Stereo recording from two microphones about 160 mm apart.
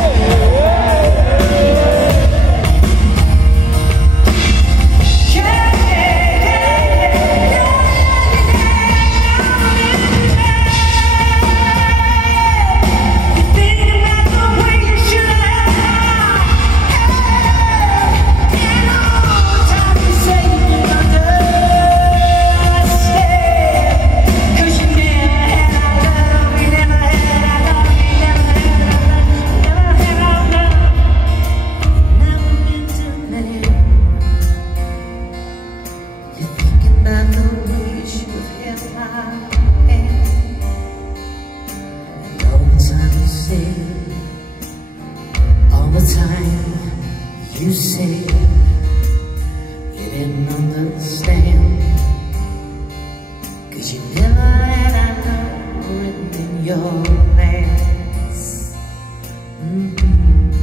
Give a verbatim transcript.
You say you didn't understand, 'cause you never had I know written in your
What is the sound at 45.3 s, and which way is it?
Music, 65° left (ahead or behind).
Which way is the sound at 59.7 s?
60° left (ahead or behind).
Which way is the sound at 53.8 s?
65° left (ahead or behind).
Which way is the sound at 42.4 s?
65° left (ahead or behind).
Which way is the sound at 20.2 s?
55° left (ahead or behind).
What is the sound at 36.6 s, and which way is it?
Music, 65° left (ahead or behind).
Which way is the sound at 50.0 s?
65° left (ahead or behind).